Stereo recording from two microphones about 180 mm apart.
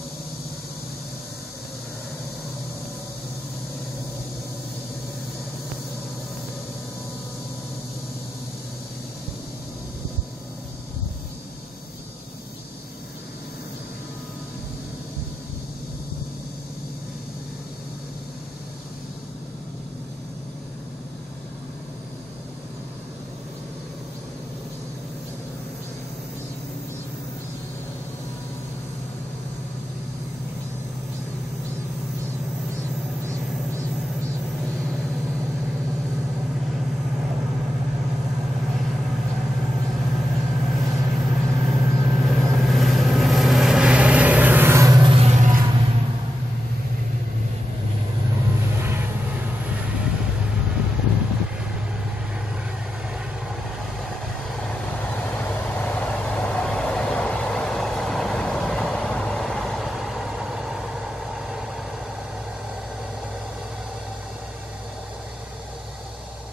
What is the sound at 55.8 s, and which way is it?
Vehicle, 10° left (ahead or behind).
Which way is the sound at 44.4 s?
10° right (ahead or behind).